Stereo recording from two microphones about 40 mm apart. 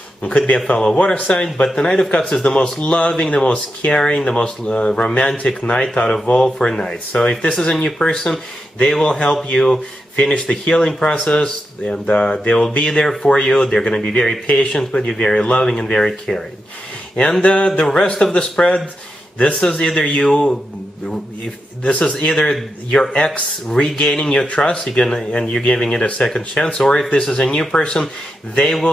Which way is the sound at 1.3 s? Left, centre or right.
Left.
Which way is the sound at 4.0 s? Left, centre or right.
Centre.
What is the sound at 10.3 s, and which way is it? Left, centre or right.
Speech, left.